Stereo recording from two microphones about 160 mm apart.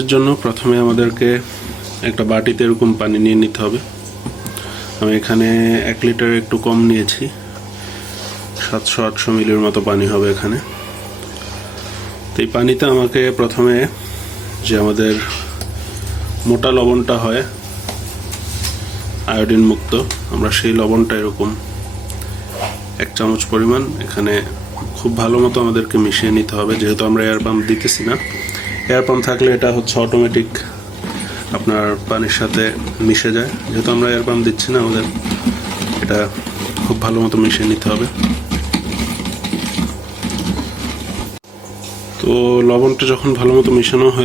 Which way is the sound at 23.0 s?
5° left (ahead or behind).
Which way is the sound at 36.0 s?
20° left (ahead or behind).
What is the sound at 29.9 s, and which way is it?
Speech, 30° left (ahead or behind).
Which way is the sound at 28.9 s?
15° left (ahead or behind).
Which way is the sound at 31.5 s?
15° left (ahead or behind).